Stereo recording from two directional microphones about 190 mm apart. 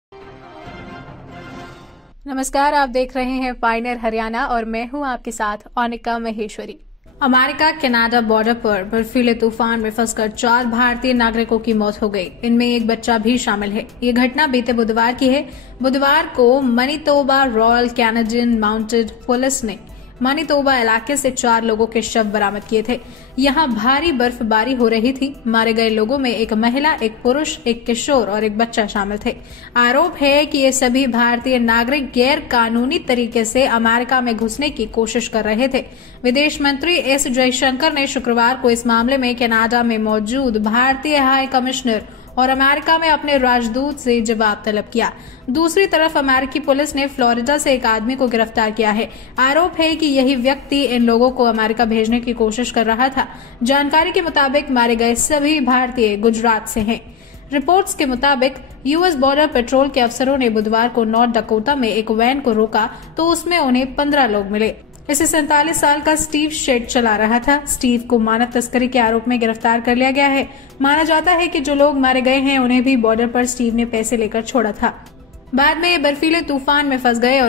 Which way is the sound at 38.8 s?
50° left (ahead or behind).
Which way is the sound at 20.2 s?
50° left (ahead or behind).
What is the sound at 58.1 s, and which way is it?
A woman's voice, 45° left (ahead or behind).